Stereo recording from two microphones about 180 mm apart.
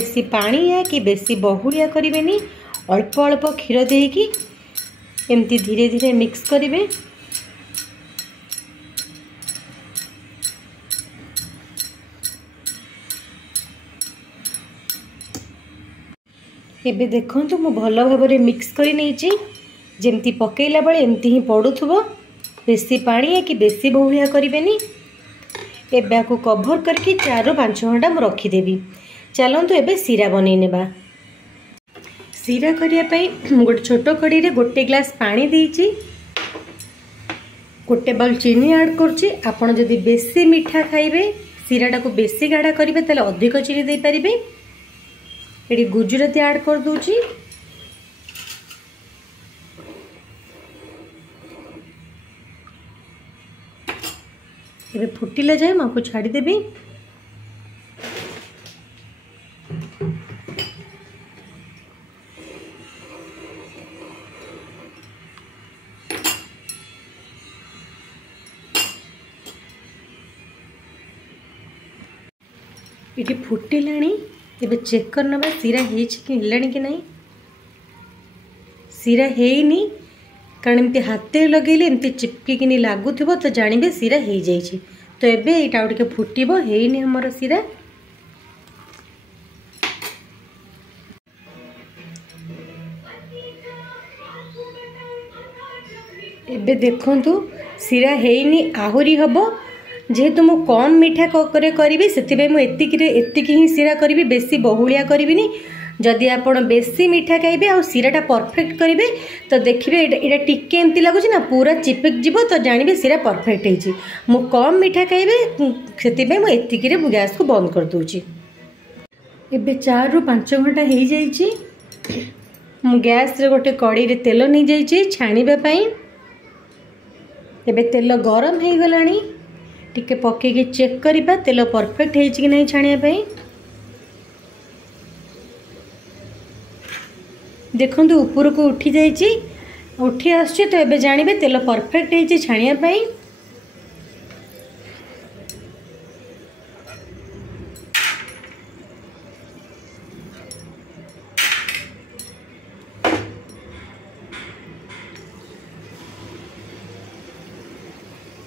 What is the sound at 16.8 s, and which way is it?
A woman's voice, centre (ahead or behind).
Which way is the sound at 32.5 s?
Centre (ahead or behind).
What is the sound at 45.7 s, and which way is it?
Speech, 5° left (ahead or behind).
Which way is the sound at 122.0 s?
10° right (ahead or behind).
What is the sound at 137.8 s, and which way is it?
A woman's voice, centre (ahead or behind).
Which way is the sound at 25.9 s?
5° left (ahead or behind).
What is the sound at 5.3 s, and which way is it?
A woman's voice, 5° left (ahead or behind).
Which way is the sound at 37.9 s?
5° left (ahead or behind).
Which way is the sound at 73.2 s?
5° left (ahead or behind).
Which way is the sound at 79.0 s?
Centre (ahead or behind).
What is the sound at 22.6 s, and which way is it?
A woman's voice, centre (ahead or behind).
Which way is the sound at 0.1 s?
5° left (ahead or behind).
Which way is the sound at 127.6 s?
10° left (ahead or behind).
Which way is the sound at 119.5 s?
10° right (ahead or behind).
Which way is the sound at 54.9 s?
10° left (ahead or behind).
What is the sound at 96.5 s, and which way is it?
Speech, centre (ahead or behind).